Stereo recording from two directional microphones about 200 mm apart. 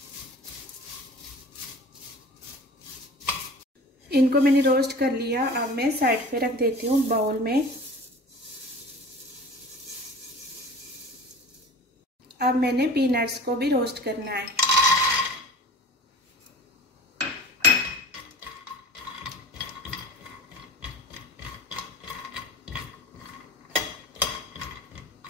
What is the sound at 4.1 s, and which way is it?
Speech, 50° right (ahead or behind).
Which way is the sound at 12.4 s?
55° right (ahead or behind).